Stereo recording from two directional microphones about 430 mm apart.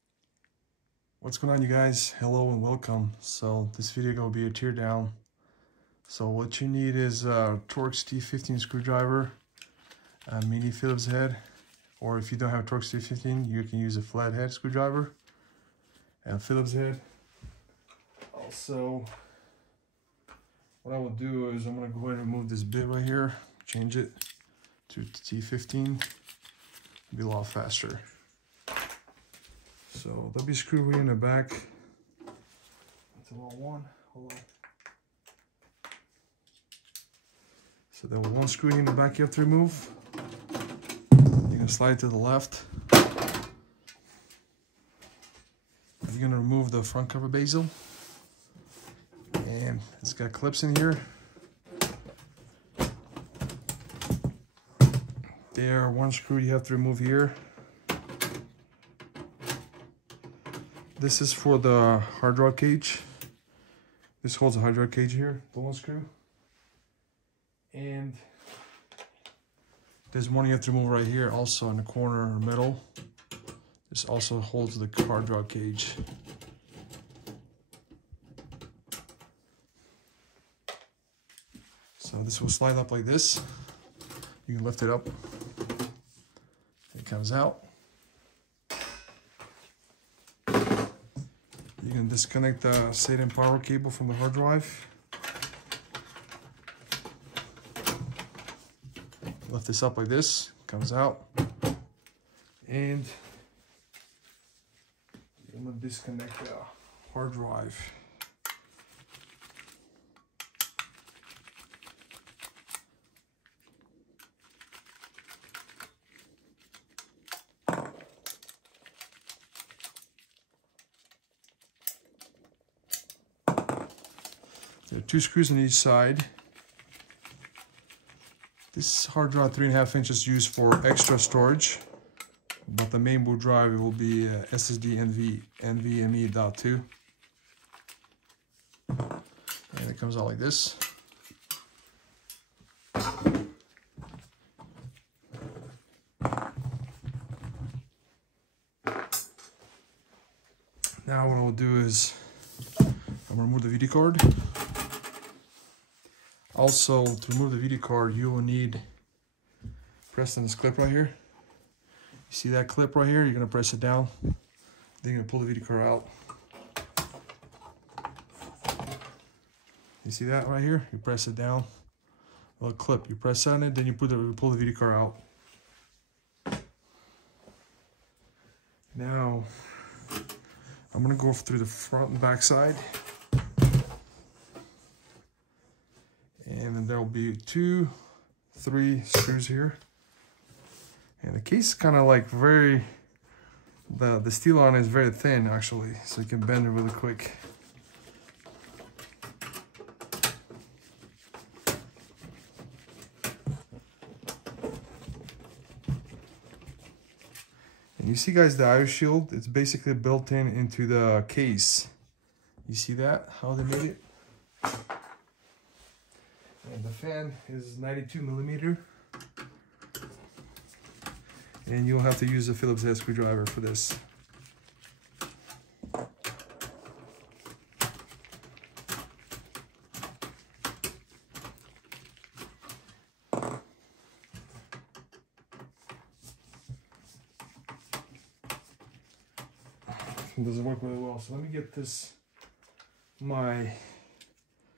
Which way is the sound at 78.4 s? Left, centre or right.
Centre.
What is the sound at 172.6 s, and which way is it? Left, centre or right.
Speech, centre.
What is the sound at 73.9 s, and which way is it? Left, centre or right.
Speech, centre.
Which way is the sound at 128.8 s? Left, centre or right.
Centre.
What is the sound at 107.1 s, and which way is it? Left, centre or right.
Speech, centre.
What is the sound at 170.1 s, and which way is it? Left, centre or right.
Speech, centre.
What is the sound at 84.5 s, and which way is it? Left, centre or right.
Speech, centre.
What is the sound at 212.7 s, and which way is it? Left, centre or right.
Speech, centre.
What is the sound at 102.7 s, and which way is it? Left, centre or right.
Speech, centre.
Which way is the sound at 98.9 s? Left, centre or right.
Centre.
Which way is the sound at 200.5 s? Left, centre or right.
Centre.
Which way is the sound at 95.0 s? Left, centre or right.
Centre.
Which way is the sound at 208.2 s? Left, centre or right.
Centre.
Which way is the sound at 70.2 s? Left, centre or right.
Centre.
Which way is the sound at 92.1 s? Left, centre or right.
Centre.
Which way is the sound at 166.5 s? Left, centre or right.
Centre.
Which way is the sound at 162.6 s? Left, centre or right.
Centre.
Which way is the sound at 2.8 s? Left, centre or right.
Centre.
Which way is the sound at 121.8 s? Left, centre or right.
Centre.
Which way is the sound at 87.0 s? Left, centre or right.
Centre.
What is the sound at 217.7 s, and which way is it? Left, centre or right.
Speech, centre.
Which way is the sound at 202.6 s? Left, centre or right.
Centre.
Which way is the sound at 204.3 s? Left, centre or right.
Centre.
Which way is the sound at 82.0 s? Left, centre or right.
Centre.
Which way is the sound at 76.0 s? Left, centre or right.
Centre.